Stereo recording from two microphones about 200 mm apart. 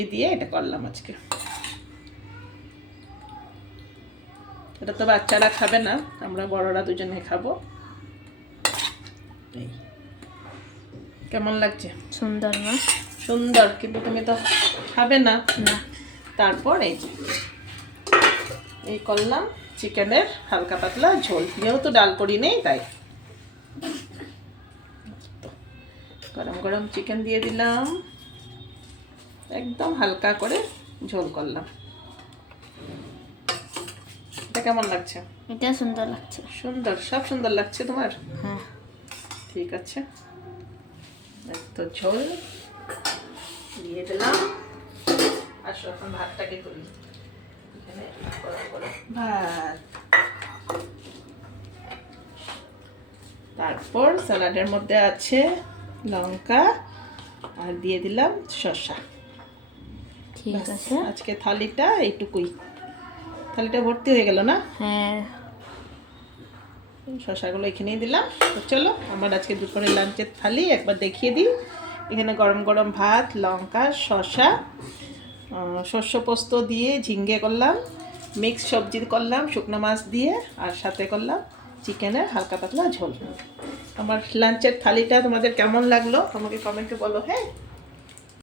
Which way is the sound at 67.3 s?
30° right (ahead or behind).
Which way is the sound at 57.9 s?
30° right (ahead or behind).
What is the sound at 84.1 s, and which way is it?
Speech, 25° right (ahead or behind).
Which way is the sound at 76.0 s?
25° right (ahead or behind).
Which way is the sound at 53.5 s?
40° right (ahead or behind).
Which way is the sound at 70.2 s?
25° right (ahead or behind).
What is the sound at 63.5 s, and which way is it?
Speech, 35° right (ahead or behind).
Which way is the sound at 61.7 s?
30° right (ahead or behind).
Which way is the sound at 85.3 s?
45° right (ahead or behind).